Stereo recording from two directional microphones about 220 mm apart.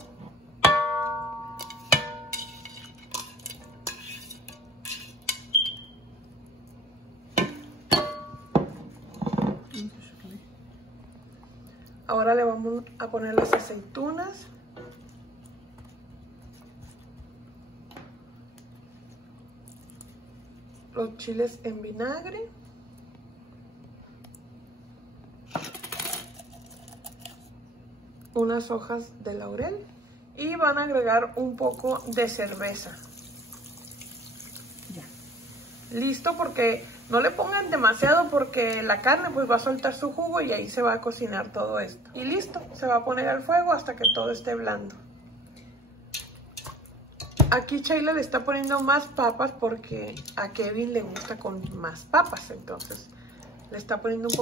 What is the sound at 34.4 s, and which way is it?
Water, 10° right (ahead or behind).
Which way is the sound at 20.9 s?
15° right (ahead or behind).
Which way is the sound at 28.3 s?
20° right (ahead or behind).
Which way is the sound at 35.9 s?
15° right (ahead or behind).